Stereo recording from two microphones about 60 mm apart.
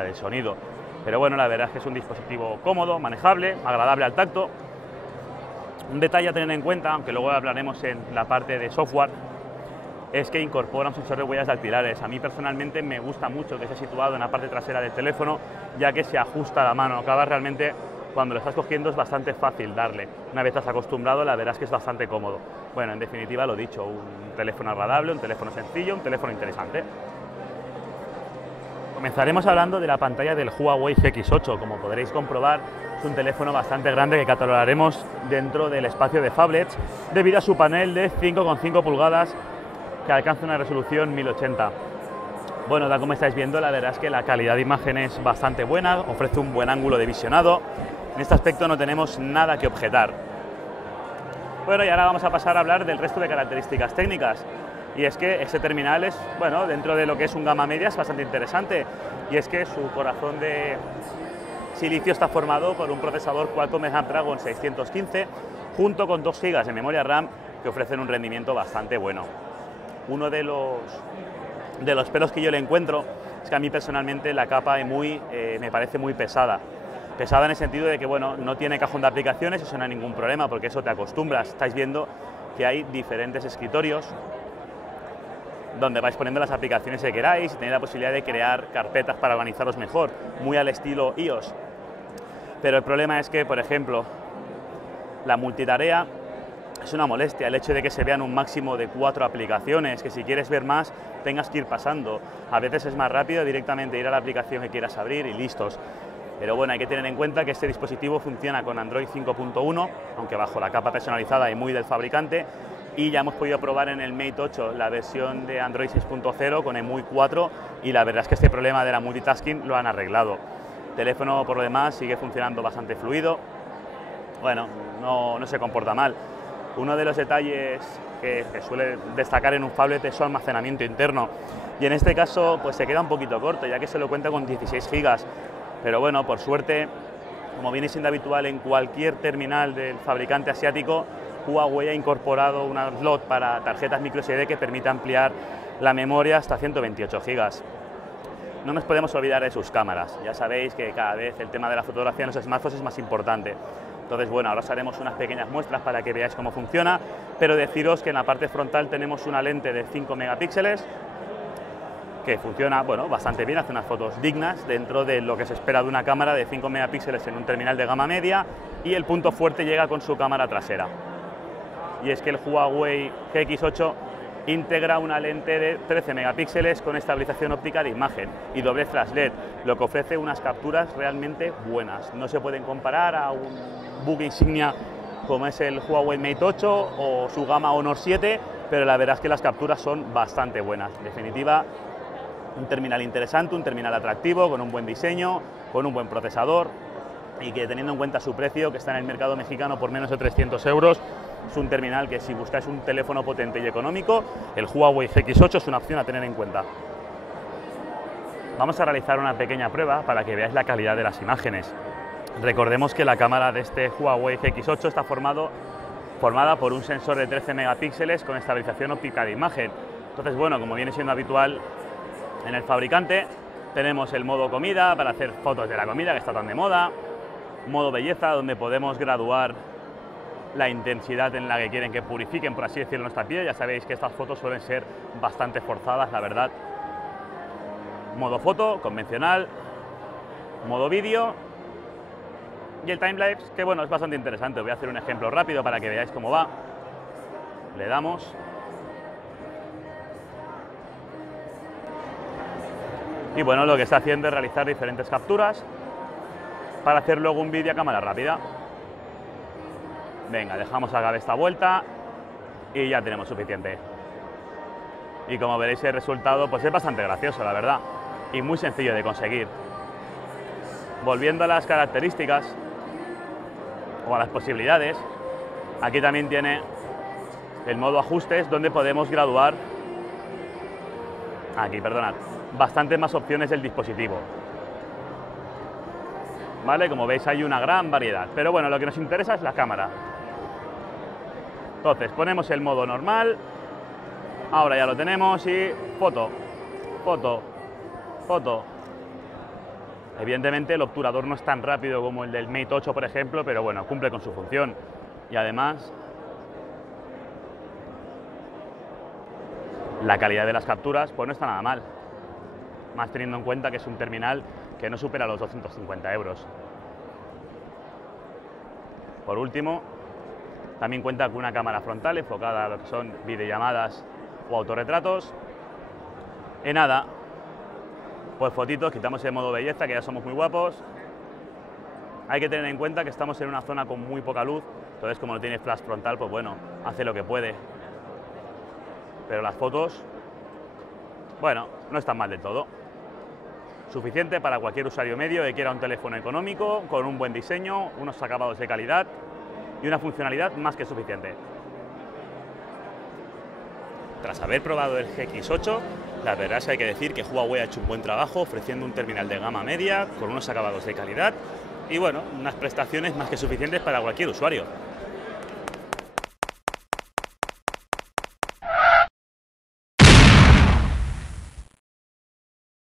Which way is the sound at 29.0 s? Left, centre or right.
Centre.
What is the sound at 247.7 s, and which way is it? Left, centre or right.
A man's voice, centre.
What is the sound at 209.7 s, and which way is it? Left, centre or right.
A man's voice, centre.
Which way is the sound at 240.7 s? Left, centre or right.
Centre.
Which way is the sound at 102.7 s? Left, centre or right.
Centre.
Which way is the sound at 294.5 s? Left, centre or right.
Centre.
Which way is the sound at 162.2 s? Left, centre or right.
Centre.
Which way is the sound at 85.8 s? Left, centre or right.
Centre.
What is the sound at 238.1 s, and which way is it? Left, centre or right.
A man's voice, centre.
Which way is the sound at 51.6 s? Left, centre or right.
Centre.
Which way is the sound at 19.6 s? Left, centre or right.
Centre.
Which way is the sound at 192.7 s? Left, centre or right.
Centre.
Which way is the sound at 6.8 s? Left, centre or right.
Centre.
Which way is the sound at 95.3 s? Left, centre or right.
Centre.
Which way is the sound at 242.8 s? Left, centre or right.
Centre.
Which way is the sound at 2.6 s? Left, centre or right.
Right.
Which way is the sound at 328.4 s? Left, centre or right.
Centre.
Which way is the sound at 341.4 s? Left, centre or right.
Centre.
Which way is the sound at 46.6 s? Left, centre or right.
Centre.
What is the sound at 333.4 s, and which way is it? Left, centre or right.
Speech, centre.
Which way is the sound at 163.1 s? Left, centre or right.
Centre.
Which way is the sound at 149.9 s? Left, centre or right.
Centre.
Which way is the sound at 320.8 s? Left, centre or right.
Centre.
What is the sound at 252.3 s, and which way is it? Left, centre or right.
A man's voice, centre.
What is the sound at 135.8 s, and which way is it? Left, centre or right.
A man's voice, centre.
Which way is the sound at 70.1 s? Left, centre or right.
Centre.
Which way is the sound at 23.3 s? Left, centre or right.
Right.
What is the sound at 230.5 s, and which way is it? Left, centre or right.
A man's voice, centre.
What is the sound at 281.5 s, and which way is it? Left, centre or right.
A man's voice, centre.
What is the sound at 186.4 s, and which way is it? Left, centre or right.
Speech, centre.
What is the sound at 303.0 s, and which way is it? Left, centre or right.
Speech, centre.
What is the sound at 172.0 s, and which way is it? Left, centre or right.
Speech, centre.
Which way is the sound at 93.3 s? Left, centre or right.
Centre.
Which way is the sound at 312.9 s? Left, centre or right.
Centre.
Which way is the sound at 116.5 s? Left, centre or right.
Centre.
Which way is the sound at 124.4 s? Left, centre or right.
Centre.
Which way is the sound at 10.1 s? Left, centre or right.
Right.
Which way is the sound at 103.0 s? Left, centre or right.
Centre.